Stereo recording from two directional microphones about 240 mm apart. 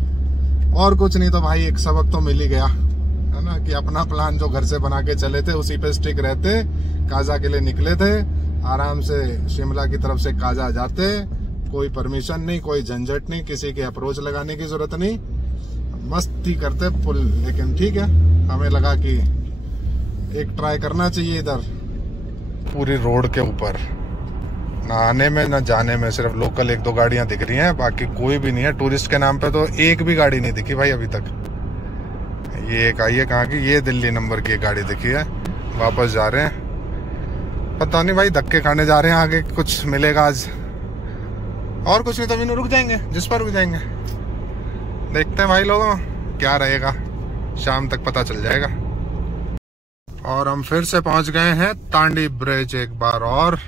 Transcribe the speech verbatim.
और कुछ नहीं तो भाई एक सबक तो मिल ही गया है ना, कि अपना प्लान जो घर से बना के चले थे उसी पे स्टिक रहते। काजा के लिए निकले थे, आराम से शिमला की तरफ से काजा जाते, कोई परमिशन नहीं, कोई झंझट नहीं, किसी के अप्रोच लगाने की जरूरत नहीं, मस्ती करते फुल। लेकिन ठीक है, हमें लगा कि एक ट्राई करना चाहिए इधर। पूरी रोड के ऊपर न आने में न जाने में सिर्फ लोकल एक दो गाड़ियां दिख रही हैं, बाकी कोई भी नहीं है। टूरिस्ट के नाम पे तो एक भी गाड़ी नहीं दिखी भाई अभी तक। ये एक आई है कहाँ की, ये दिल्ली नंबर की एक गाड़ी दिखी है। वापस जा रहे हैं, पता नहीं भाई धक्के खाने जा रहे हैं, आगे कुछ मिलेगा आज। और कुछ नहीं तो मीनू रुक जाएंगे, जिस पर रुक जाएंगे। देखते हैं भाई लोगों क्या रहेगा, शाम तक पता चल जाएगा। और हम फिर से पहुंच गए हैं तांडी ब्रिज एक बार और।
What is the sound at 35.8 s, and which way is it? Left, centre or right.
Speech, centre.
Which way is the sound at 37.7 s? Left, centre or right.
Centre.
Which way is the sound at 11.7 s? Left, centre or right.
Centre.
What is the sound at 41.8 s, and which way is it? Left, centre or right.
A man's voice, centre.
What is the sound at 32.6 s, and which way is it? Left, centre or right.
Speech, centre.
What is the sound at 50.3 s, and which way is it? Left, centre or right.
Speech, centre.